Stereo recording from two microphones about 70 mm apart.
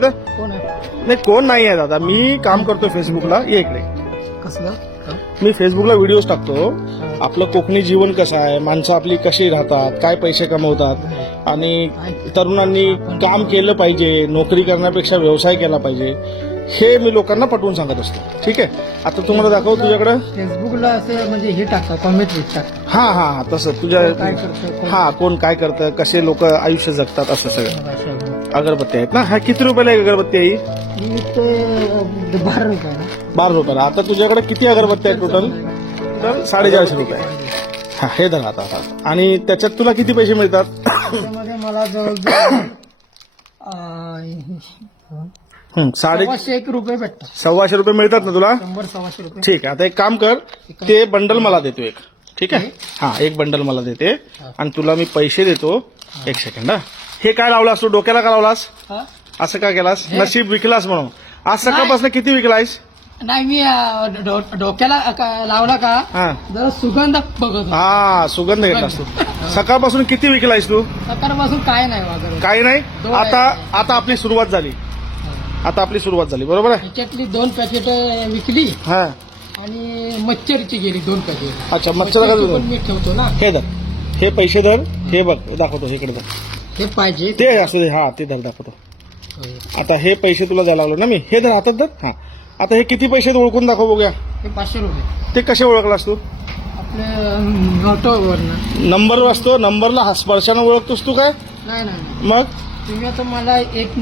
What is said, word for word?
कोण आहे? नाही कोण नाही आहे दादा, मी काम करतो फेसबुकला. ये इकडे. कसलं? मी फेसबुकला व्हिडिओज टाकतो. आपलं कोकणी जीवन कसं आहे, माणसं आपली कशी राहतात, काय पैसे कमवतात आणि तरुणांनी काम केलं पाहिजे, नोकरी करण्यापेक्षा व्यवसाय केला पाहिजे, हे मी लोकांना पटवून सांगत असतो. ठीक आहे, आता तुम्हाला दाखव तुझ्याकडे फेसबुकला असं म्हणजे हे टाकतात, कॉमेंट टाकतात. हा हा हा तसं तुझ्या हा कोण काय करतं, कसे लोक आयुष्य जगतात, असं सगळं. अगरबत्ती आहेत ना? हा किती रुपयाला एक अगरबत्ती आहे? बारा रुपयाला. बारा रुपयाला. आता तुझ्याकडे किती अगरबत्ती आहेत टोटल? टोटल साडेचारशे रुपये. हा हे धरा आता. आणि त्याच्यात तुला किती पैसे मिळतात? त्यामध्ये मला जवळजवळ साडेपाचशे एक रुपये भेटतात. सव्वाशे रुपये मिळतात ना तुला? शंभर सव्वाशे रुपये. ठीक आहे, आता एक काम कर, ते बंडल मला देतो एक. ठीक आहे, हा एक बंडल मला देते आणि तुला मी पैसे देतो. एक सेकंड. हे काय लावलास तू डोक्याला? का लावलास असं का केलास? नशीब विकलास म्हणून. आज सकाळपासून किती विकलायस? नाही मी डोक्याला लावला का जरा सुगंध बघत. हा सुगंध घेतलास तू. सकाळपासून किती विकलायस तू? सकाळपासून काय नाही, काही नाही. आता आता आपली सुरुवात झाली. आता आपली सुरुवात झाली बरोबर आहे. त्याच्यातली दोन पॅकेट विकली हा आणि मच्छरची गेली दोन पॅकेट. अच्छा मच्छर मी ठेवतो ना. हे धर, हे पैसे धर. हे बघ दाखवतो, इकडे धर. हे पाहिजे ते असू दे. हा ते धर दाखवतो. आता हे पैसे तुला द्यायला लागलो ना मी. हे धर हातात धर. हा आता हे किती पैसे ओळखून दाखव बघूया. हे पाचशे रुपये. ते कसे ओळखलास तू? आपल्या नंबर असतो, नंबरला स्पर्शानं ओळखतोस तू काय? नाही नाही मग तुम्ही आता मला एक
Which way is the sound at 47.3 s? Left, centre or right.
Left.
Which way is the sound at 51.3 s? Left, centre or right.
Left.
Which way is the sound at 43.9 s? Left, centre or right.
Centre.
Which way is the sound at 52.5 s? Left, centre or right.
Centre.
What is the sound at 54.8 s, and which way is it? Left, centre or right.
Speech, left.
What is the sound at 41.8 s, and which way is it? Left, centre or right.
Speech, left.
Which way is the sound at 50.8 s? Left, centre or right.
Left.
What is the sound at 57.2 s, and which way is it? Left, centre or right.
Speech, left.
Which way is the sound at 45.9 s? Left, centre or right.
Left.